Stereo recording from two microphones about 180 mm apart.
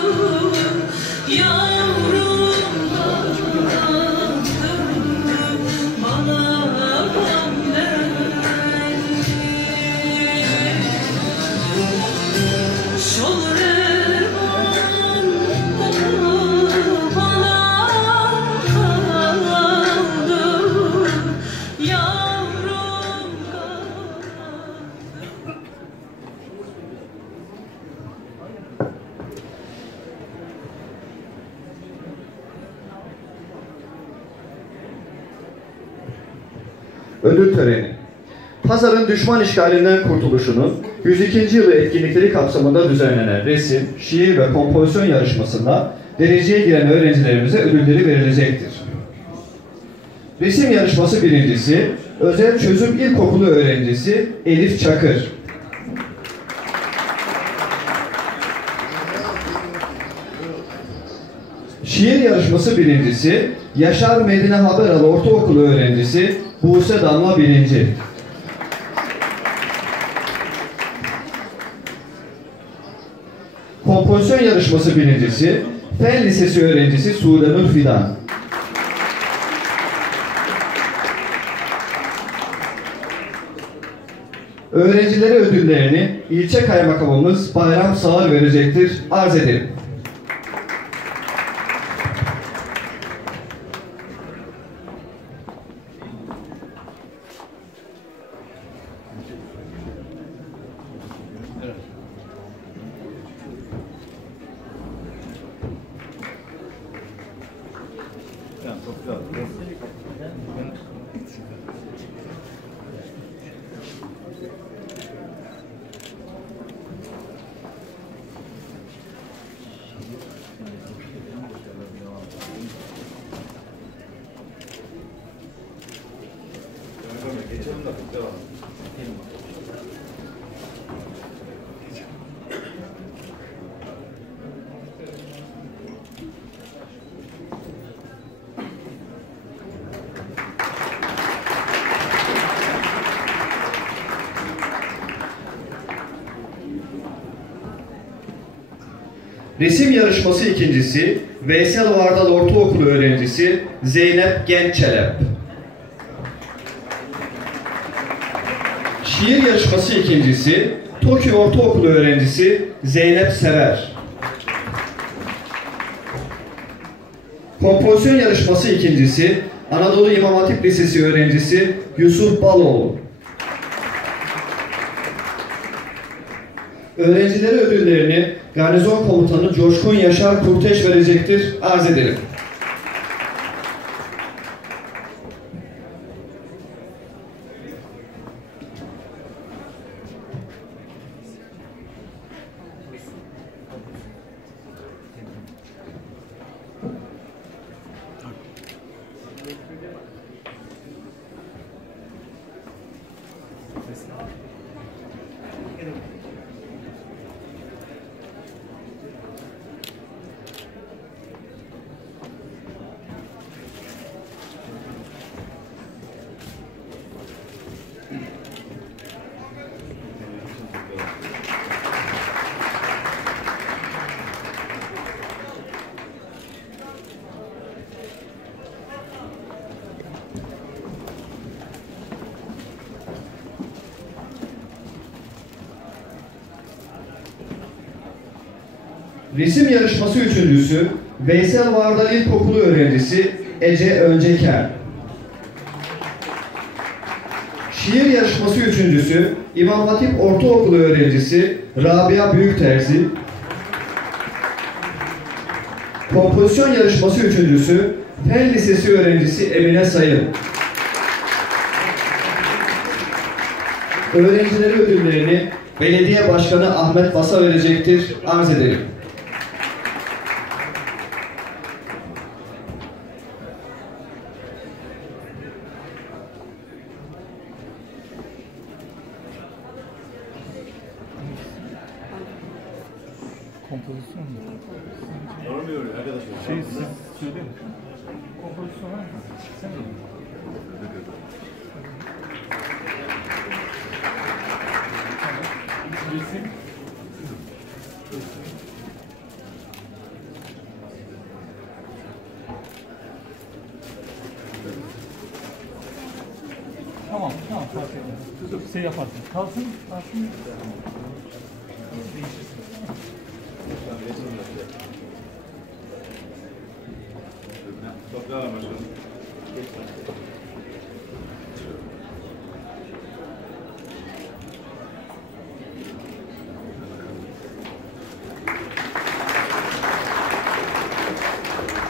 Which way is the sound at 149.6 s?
55° right (ahead or behind).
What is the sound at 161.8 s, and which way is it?
A man's voice, 45° right (ahead or behind).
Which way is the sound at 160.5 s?
30° right (ahead or behind).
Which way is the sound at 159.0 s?
30° right (ahead or behind).